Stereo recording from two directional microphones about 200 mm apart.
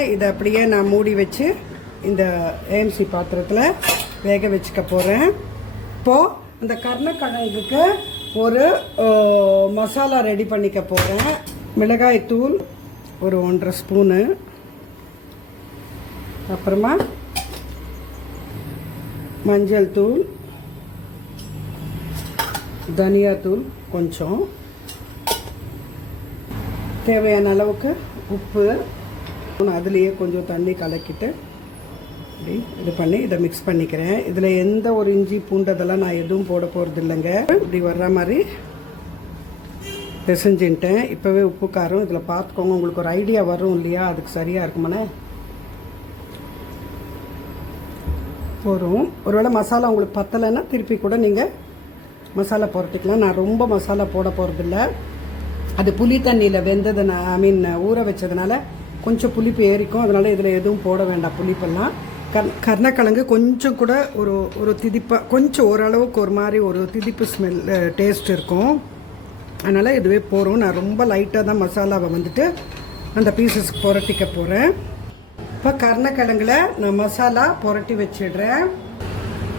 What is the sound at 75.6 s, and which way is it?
A woman's voice, 50° left (ahead or behind).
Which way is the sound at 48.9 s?
15° left (ahead or behind).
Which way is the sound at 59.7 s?
30° left (ahead or behind).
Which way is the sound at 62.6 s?
45° left (ahead or behind).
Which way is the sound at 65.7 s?
55° left (ahead or behind).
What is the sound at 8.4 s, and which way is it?
Speech, 30° left (ahead or behind).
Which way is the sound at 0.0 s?
40° left (ahead or behind).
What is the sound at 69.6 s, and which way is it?
A woman's voice, 55° left (ahead or behind).